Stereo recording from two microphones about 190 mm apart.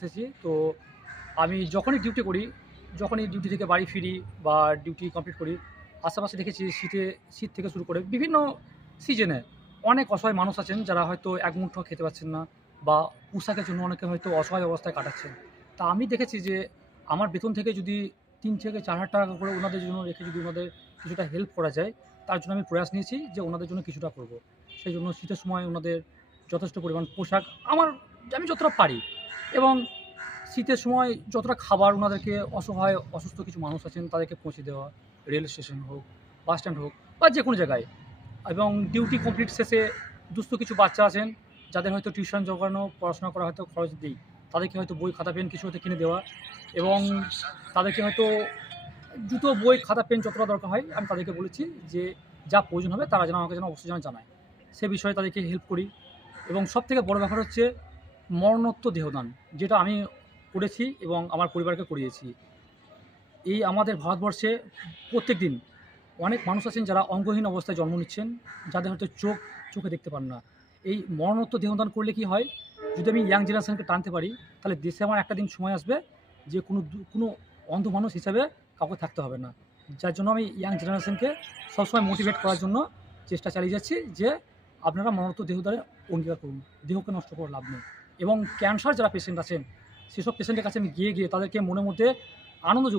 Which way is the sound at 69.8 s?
20° right (ahead or behind).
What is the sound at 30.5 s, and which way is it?
A man's voice, 20° right (ahead or behind).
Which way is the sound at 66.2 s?
25° right (ahead or behind).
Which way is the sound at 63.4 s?
20° right (ahead or behind).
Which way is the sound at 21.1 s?
20° right (ahead or behind).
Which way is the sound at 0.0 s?
20° right (ahead or behind).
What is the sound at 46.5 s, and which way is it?
A man's voice, 15° right (ahead or behind).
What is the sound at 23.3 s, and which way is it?
A man's voice, 20° right (ahead or behind).